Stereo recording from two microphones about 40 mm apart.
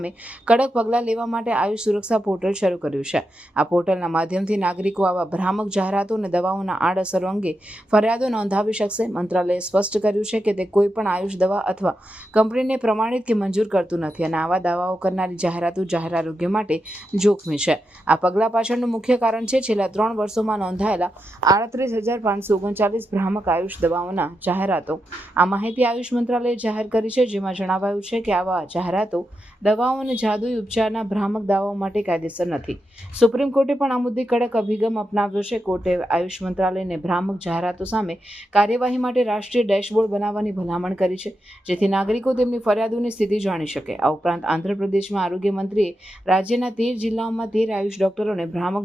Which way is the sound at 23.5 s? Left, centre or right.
Right.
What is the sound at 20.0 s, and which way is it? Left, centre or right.
Speech, centre.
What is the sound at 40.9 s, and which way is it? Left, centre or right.
Speech, right.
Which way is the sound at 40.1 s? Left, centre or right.
Right.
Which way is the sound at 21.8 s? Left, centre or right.
Right.